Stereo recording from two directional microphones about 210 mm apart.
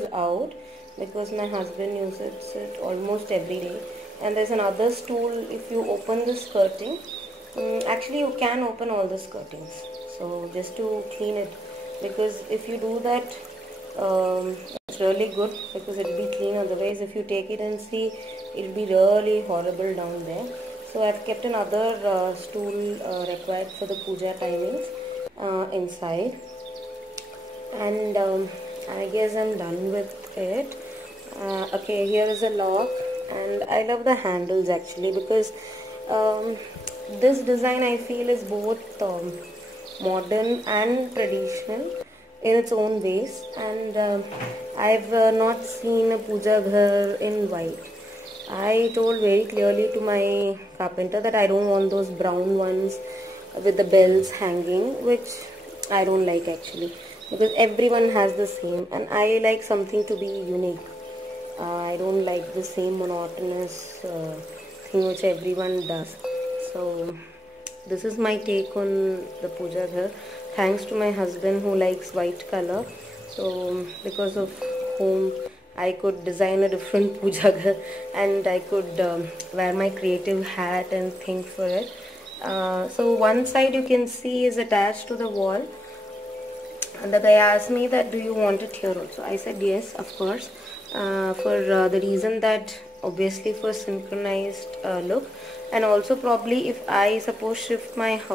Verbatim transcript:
out because my husband uses it almost every day. And there's another stool. If you open the skirting, um, actually you can open all the skirtings, so just to clean it, because if you do that, um, it's really good because it will be clean. Otherwise if you take it and see, it will be really horrible down there. So I've kept another uh, stool uh, required for the puja timings uh, inside, and um, I guess I'm done with it. Uh, okay, here is a lock, and I love the handles actually, because um, this design I feel is both um, modern and traditional in its own ways, and uh, I've uh, not seen a puja ghar in white. I told very clearly to my carpenter that I don't want those brown ones with the bells hanging, which I don't like actually, because everyone has the same, and I like something to be unique. Uh, I don't like the same monotonous uh, thing which everyone does. So this is my take on the puja ghar. Thanks to my husband who likes white color. So because of whom I could design a different puja ghar, and I could um, wear my creative hat and think for it. Uh, so one side you can see is attached to the wall. And the guy asked me that, do you want it here also? I said yes, of course, uh, for uh, the reason that obviously for synchronized uh, look, and also probably if I suppose shift my house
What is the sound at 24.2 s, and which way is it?
A woman's voice, 25° right (ahead or behind).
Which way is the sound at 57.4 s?
20° right (ahead or behind).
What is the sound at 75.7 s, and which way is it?
A woman's voice, 5° right (ahead or behind).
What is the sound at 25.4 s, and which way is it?
A woman's voice, 25° right (ahead or behind).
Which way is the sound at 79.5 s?
Centre (ahead or behind).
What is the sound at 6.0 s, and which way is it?
A woman's voice, 25° right (ahead or behind).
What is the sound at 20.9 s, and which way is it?
A woman's voice, 25° right (ahead or behind).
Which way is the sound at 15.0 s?
25° right (ahead or behind).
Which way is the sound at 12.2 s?
25° right (ahead or behind).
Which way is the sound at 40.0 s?
20° right (ahead or behind).